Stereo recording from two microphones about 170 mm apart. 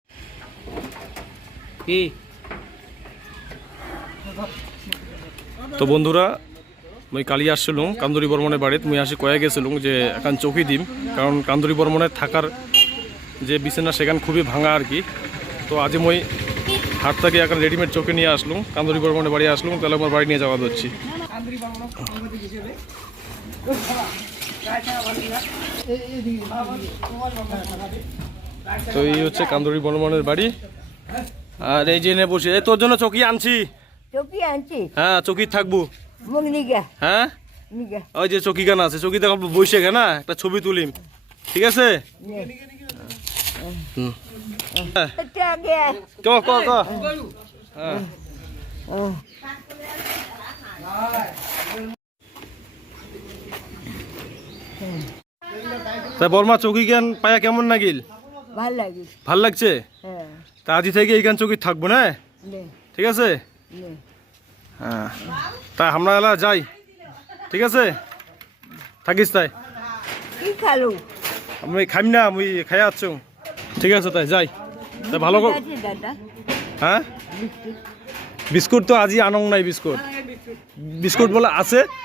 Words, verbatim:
কি তো বন্ধুরা মই কালি আসছিলাম কান্দুরি বর্মনের বাড়িতে। মুই আসি কয়ে গেছিলাম যে এখন চৌকি দিম, কারণ কান্দুরি বর্মনের থাকার যে বিছানা সেখান খুবই ভাঙা আর কি। তো আজ মই হাট থেকে এখন রেডিমেড চৌকি নিয়ে আসলাম, কান্দুরি বর্মনের বাড়ি আসলাম, তাহলে আমার বাড়ি নিয়ে যাওয়া হচ্ছি। তো এই হচ্ছে কান্দুরি বর্মনের বাড়ি। আর এই যে বসে তোর জন্য চৌকি আনছি। চৌকি আনছি? হ্যাঁ, চৌকি থাকবো। হ্যাঁ, ওই যে চৌকি গান আছে, চৌকি দেখো বসে গে না, একটা ছবি তুলিম, ঠিক আছে? বর্মা চৌকি গান পায়া কেমন লাগিল? ভাল লাগিল। ভাল লাগছে? তা আজি থেকে এই গান চৌকি থাকবো না, ঠিক আছে? হ্যাঁ, তা আমরা এলা যাই, ঠিক আছে? থাকিস তাই? আমি খাইম না, আমি খাই আছো, ঠিক আছে? তাই যাই, তাই ভালো। হ্যাঁ, বিস্কুট তো আজি আনং নাই, বিস্কুট বিস্কুট বলে আছে।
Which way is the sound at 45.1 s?
30° left (ahead or behind).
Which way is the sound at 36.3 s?
40° left (ahead or behind).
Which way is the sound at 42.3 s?
55° left (ahead or behind).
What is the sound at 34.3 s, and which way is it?
Speech, 40° left (ahead or behind).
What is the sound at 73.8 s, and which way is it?
Speech, 25° left (ahead or behind).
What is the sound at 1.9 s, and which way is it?
Speech, 40° left (ahead or behind).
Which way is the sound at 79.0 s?
20° left (ahead or behind).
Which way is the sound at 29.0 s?
10° right (ahead or behind).